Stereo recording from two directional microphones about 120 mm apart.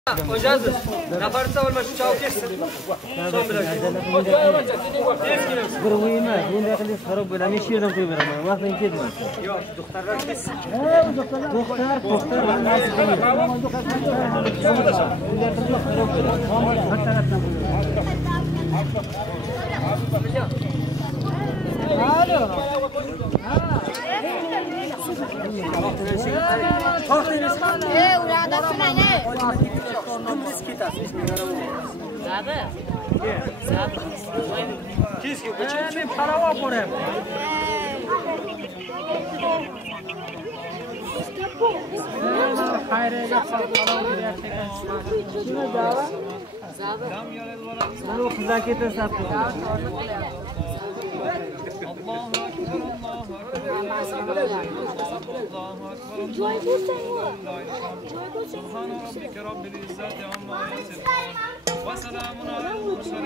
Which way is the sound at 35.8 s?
15° left (ahead or behind).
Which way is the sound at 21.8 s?
40° left (ahead or behind).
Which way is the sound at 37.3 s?
15° right (ahead or behind).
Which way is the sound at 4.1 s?
50° left (ahead or behind).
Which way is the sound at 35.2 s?
Centre (ahead or behind).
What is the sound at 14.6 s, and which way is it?
Speech, 50° left (ahead or behind).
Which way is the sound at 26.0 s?
25° left (ahead or behind).